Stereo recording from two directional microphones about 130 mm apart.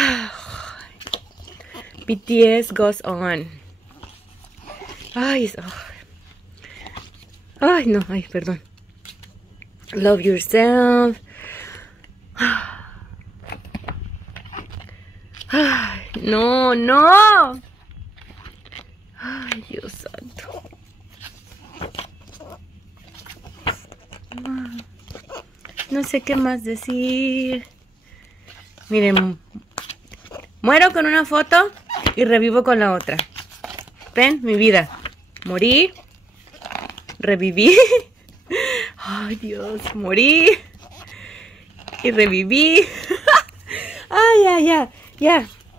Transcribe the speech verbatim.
B T S goes on. Ay, es, oh. Ay, no, ay, perdón. Love yourself. Ay, no, no. Ay, Dios santo. No sé qué más decir. Miren, muero con una foto y revivo con la otra. ¿Ven? Mi vida. Morí. Reviví. Ay, Dios. Morí. Y reviví. Ay, ya, ya, ya.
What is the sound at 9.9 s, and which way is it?
Speech, 15° left (ahead or behind).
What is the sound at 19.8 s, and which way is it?
Speech, 5° left (ahead or behind).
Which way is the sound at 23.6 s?
45° left (ahead or behind).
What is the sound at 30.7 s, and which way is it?
Speech, 5° left (ahead or behind).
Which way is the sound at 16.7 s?
20° left (ahead or behind).